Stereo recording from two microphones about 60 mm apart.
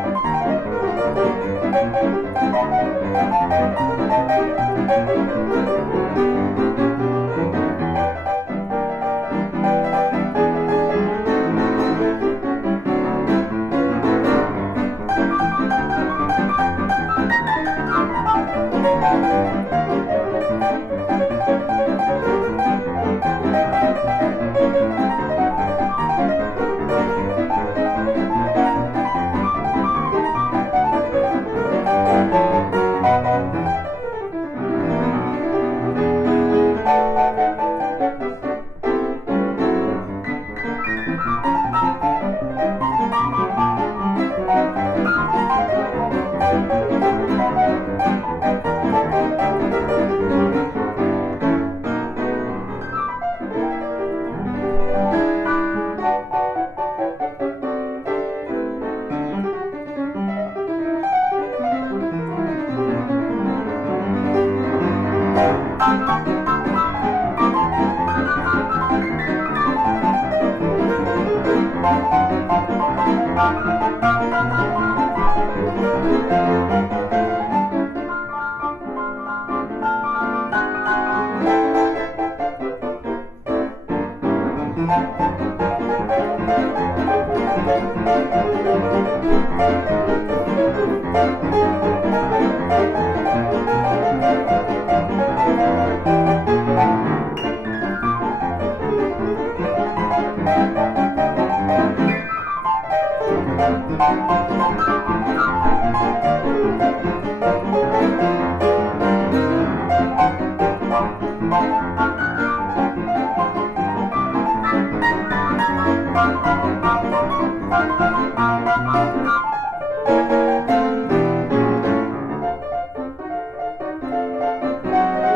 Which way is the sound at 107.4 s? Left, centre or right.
Right.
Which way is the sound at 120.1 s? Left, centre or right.
Right.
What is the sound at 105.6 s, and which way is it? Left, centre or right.
Piano, right.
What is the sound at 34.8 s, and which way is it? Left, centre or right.
Music, right.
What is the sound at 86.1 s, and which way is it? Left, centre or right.
Piano, right.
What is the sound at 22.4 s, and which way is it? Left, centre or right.
Piano, right.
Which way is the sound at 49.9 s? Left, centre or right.
Right.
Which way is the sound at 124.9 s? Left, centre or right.
Right.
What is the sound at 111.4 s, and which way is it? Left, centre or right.
Music, right.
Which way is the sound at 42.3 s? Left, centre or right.
Right.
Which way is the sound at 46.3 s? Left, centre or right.
Right.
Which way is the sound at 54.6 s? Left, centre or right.
Right.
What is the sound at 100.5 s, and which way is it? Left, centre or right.
Piano, right.